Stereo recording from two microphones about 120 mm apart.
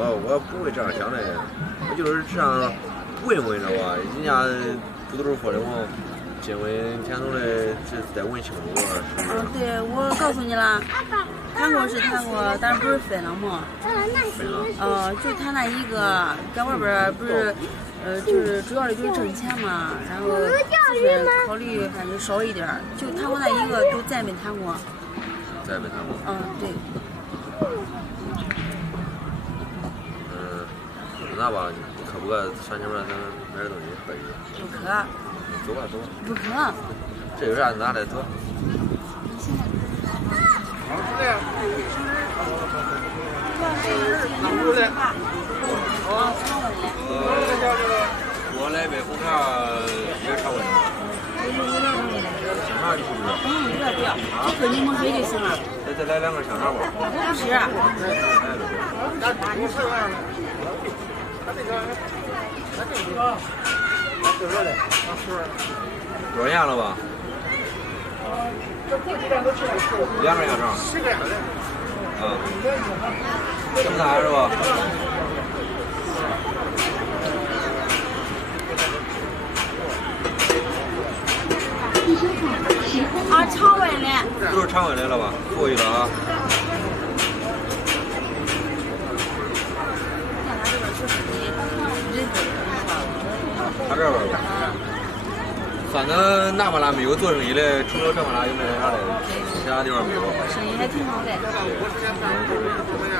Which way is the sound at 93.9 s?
Centre (ahead or behind).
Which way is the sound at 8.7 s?
25° right (ahead or behind).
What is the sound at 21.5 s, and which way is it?
Speech, 5° right (ahead or behind).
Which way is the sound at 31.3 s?
5° left (ahead or behind).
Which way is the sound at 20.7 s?
30° left (ahead or behind).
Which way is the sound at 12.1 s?
5° right (ahead or behind).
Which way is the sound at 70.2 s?
Centre (ahead or behind).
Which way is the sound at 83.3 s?
Centre (ahead or behind).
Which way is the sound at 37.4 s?
5° left (ahead or behind).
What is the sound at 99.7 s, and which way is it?
A man's voice, centre (ahead or behind).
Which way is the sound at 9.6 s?
5° right (ahead or behind).